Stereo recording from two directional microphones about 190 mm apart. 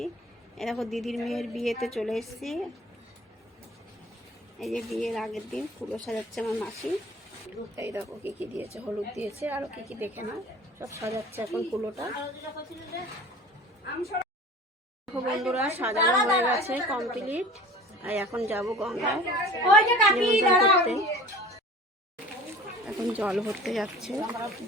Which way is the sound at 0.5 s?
Centre (ahead or behind).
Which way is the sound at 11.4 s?
Centre (ahead or behind).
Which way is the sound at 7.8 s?
15° right (ahead or behind).